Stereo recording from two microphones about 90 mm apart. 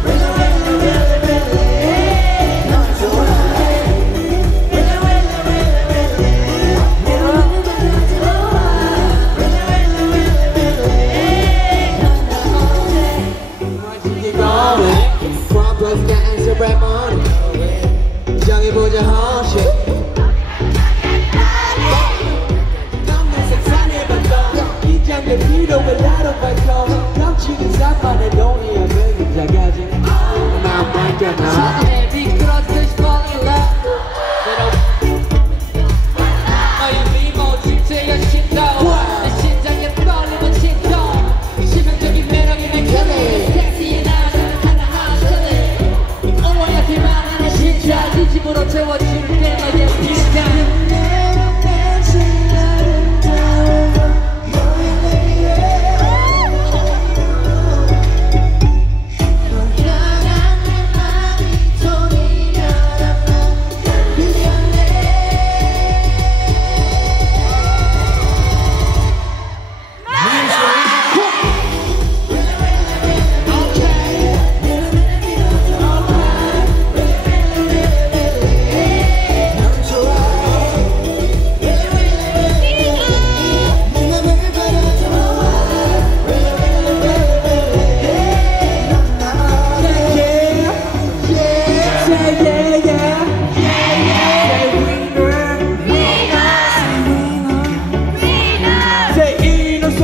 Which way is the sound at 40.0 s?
50° right (ahead or behind).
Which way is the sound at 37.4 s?
45° right (ahead or behind).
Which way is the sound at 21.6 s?
40° right (ahead or behind).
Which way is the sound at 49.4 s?
40° right (ahead or behind).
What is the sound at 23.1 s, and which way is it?
Music, 60° right (ahead or behind).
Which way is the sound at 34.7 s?
45° right (ahead or behind).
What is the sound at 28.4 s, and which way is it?
Music, 40° right (ahead or behind).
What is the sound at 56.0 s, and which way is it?
Music, 60° right (ahead or behind).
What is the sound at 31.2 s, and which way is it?
Music, 35° right (ahead or behind).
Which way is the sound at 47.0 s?
55° right (ahead or behind).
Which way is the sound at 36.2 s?
50° right (ahead or behind).